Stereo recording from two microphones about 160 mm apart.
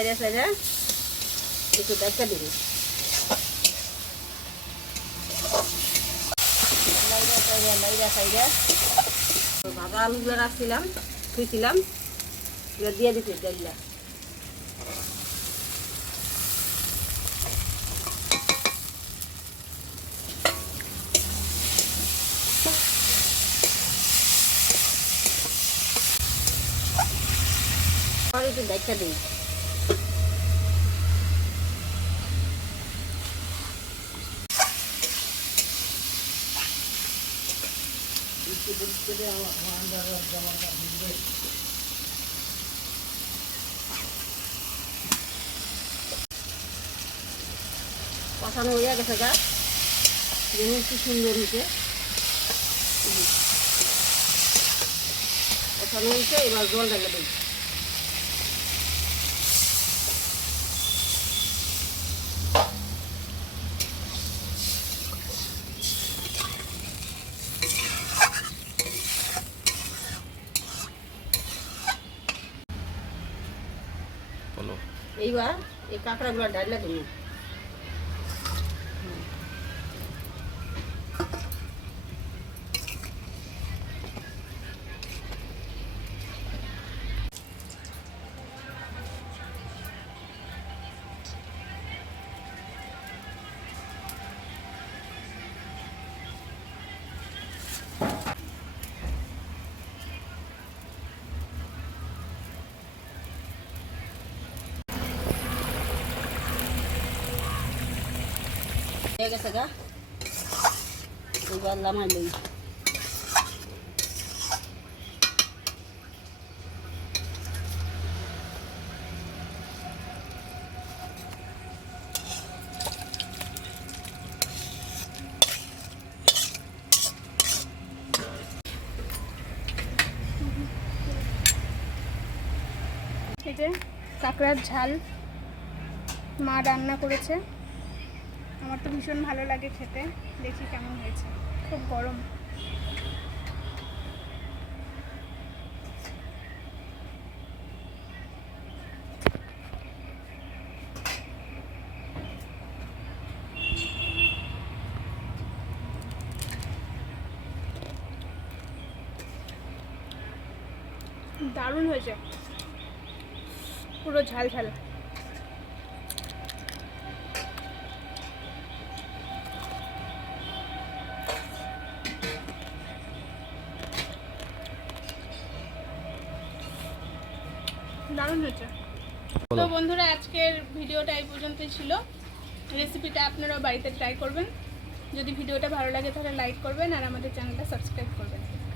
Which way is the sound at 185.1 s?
40° left (ahead or behind).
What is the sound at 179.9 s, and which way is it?
A woman's voice, 40° left (ahead or behind).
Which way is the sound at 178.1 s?
15° left (ahead or behind).